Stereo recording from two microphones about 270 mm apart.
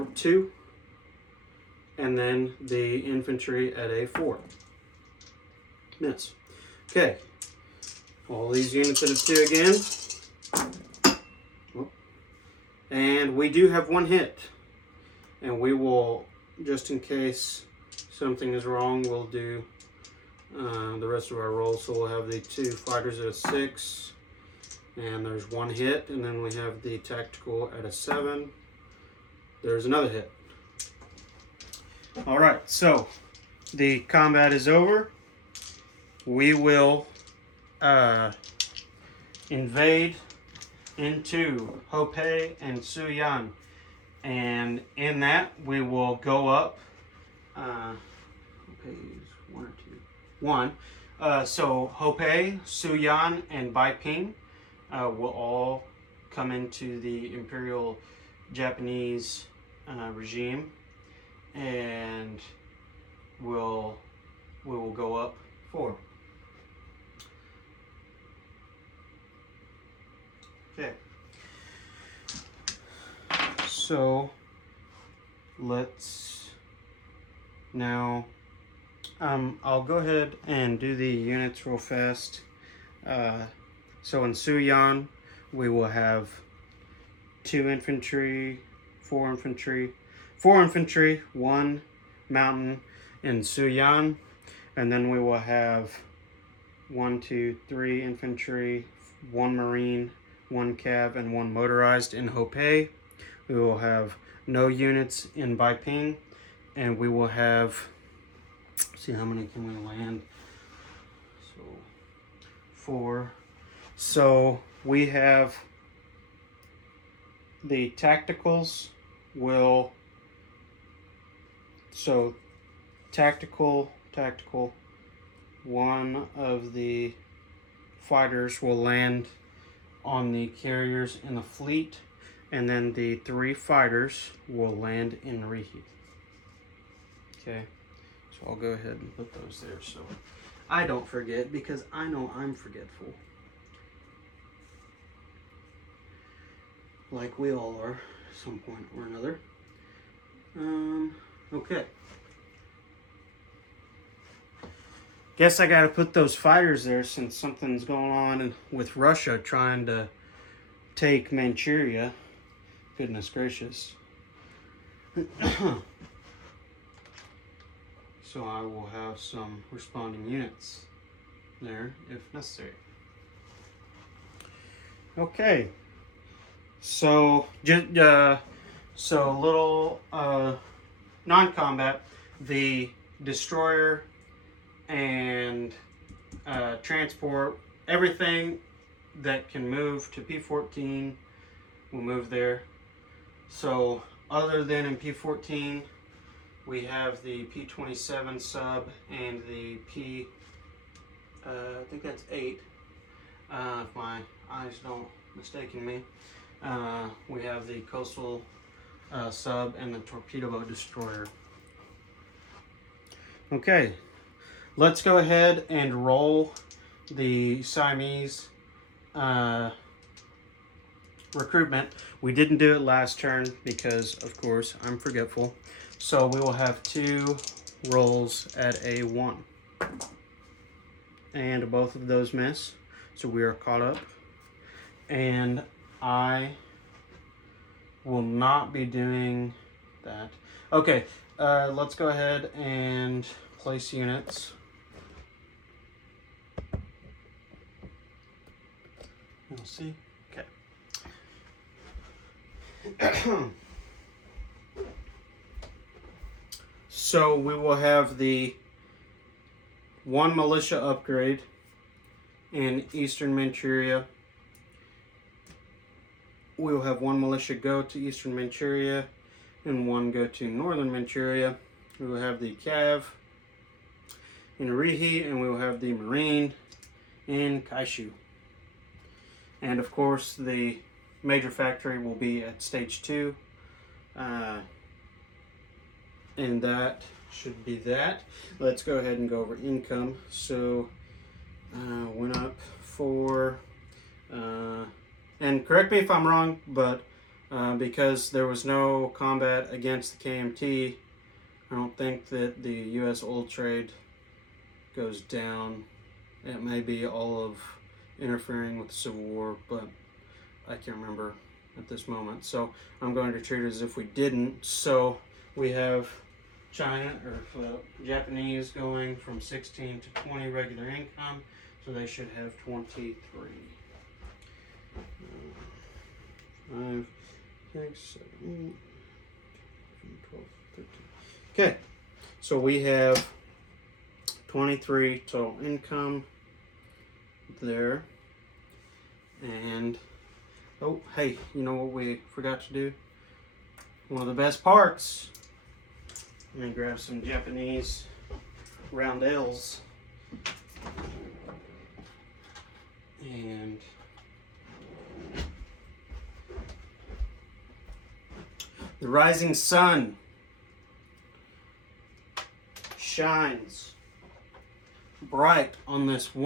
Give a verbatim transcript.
two, and then the infantry at A four. Miss. Okay. All these units at a two again. And we do have one hit. And we will, just in case something is wrong, we'll do uh, the rest of our rolls. So we'll have the two fighters at a six. And there's one hit. And then we have the tactical at a seven. There's another hit. Alright, so the combat is over. We will uh, invade into Hopei and Suyan, and in that we will go up. Uh, Hopei is one or two. One. Uh, so Hopei, Suyan, and Baiping uh, will all come into the Imperial Japanese uh, regime, and we'll we will go up four. Okay, so let's now, um, I'll go ahead and do the units real fast. Uh, so in Suyan, we will have two infantry, four infantry, four infantry, one mountain in Suyan, and then we will have one, two, three infantry, one marine, one cav, and one motorized in Hopei. We will have no units in Baiping, and we will have, let's see how many can we land. So four. So we have the tacticals will, so tactical, tactical, one of the fighters will land on the carriers in the fleet, and then the three fighters will land in Rihi. Okay, so I'll go ahead and put those there so I don't forget, because I know I'm forgetful. Like we all are at some point or another. Um, okay. Guess I gotta put those fighters there since something's going on with Russia trying to take Manchuria. Goodness gracious. So I will have some responding units there if necessary. Okay. So, just uh, so little uh, non-combat. The destroyer and uh, transport, everything that can move to P fourteen will move there. So other than in P fourteen, we have the P twenty-seven sub and the P, uh, I think that's eight, uh, if my eyes don't mistaken me. Uh, we have the Coastal uh, sub and the Torpedo Boat Destroyer. Okay, let's go ahead and roll the Siamese uh, recruitment. We didn't do it last turn because, of course, I'm forgetful. So we will have two rolls at a one. And both of those miss. So we are caught up. And I will not be doing that. Okay, uh, let's go ahead and place units. We'll see. Okay. So we will have the one militia upgrade in Eastern Manchuria. We will have one militia go to Eastern Manchuria and one go to Northern Manchuria. We will have the Cav in Rihi, and we will have the Marine in Kaishu. And of course, the major factory will be at stage two. Uh, and that should be that. Let's go ahead and go over income. So, uh, went up for, uh, and correct me if I'm wrong, but uh, because there was no combat against the K M T, I don't think that the U S oil trade goes down. It may be all of interfering with the Civil War, but I can't remember at this moment. So I'm going to treat it as if we didn't. So we have China, or uh, Japanese, going from sixteen to twenty regular income. So they should have twenty-three. Uh, five, six, seven, eight, twelve, thirteen. Okay, so we have twenty-three total income there. And oh, hey, you know what we forgot to do? One of the best parts. I'm gonna grab some Japanese roundels. And the rising sun shines bright on this one.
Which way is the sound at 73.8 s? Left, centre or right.
Centre.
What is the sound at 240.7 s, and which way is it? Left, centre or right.
Speech, centre.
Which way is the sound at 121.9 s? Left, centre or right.
Left.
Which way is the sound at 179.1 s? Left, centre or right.
Centre.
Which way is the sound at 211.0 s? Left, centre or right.
Centre.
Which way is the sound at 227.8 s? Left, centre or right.
Left.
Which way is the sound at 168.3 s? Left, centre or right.
Centre.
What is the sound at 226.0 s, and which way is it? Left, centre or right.
Speech, centre.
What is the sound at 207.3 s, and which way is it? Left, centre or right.
Speech, centre.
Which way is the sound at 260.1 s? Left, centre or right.
Centre.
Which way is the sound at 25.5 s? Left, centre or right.
Centre.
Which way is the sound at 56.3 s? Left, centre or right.
Centre.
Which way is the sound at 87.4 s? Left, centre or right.
Left.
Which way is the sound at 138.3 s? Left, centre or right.
Left.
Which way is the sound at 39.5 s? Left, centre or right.
Centre.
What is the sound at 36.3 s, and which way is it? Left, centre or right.
Speech, left.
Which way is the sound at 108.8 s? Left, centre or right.
Left.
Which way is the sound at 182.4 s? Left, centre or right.
Centre.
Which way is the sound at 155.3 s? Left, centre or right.
Left.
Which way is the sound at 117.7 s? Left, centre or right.
Left.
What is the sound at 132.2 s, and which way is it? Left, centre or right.
Speech, left.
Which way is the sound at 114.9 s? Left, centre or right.
Left.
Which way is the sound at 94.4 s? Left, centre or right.
Left.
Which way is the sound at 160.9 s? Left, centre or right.
Left.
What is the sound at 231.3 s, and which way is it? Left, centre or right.
Speech, left.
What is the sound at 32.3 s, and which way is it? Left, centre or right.
Speech, left.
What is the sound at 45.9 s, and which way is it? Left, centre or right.
Speech, centre.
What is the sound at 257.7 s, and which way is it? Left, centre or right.
Speech, centre.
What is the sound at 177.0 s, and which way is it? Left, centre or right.
Speech, left.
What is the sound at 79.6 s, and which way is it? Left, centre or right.
Speech, left.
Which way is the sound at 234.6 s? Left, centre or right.
Left.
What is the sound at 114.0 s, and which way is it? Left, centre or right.
Speech, left.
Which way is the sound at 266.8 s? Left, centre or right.
Centre.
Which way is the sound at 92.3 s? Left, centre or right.
Left.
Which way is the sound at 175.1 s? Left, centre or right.
Left.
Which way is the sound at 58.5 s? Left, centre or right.
Centre.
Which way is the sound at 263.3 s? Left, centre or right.
Centre.